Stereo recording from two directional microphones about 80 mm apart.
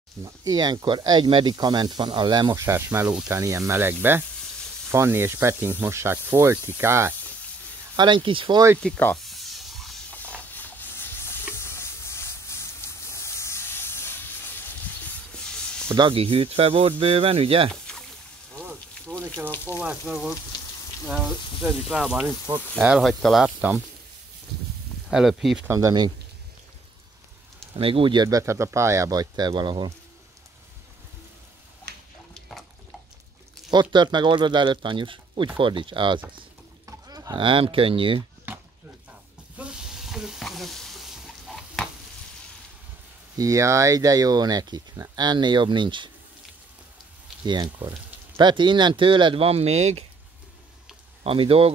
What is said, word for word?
Na, ilyenkor egy medikament van a lemosás meló után ilyen melegbe. Fanni és Petink mossák Foltikát. Arany kis Foltika! A Dagi hűtve volt bőven, ugye? Szólni kell a Kovács, meg volt, az egyik lábán nincs fog. Elhagyta, láttam. Előbb hívtam, de még, de még úgy jött be, tehát a pályába hagyta el valahol. Ott tört meg oldod előtt, anyus. Úgy fordíts, azaz. Nem könnyű. Jaj, de jó nekik. Na, ennél jobb nincs. Ilyenkor. Peti, innen tőled van még, ami dolgozó.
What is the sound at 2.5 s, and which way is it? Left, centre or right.
Speech, right.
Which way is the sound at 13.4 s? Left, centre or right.
Left.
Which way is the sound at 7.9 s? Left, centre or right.
Right.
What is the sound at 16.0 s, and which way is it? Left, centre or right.
Speech, right.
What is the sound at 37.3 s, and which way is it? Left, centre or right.
Speech, right.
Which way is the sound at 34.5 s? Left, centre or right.
Right.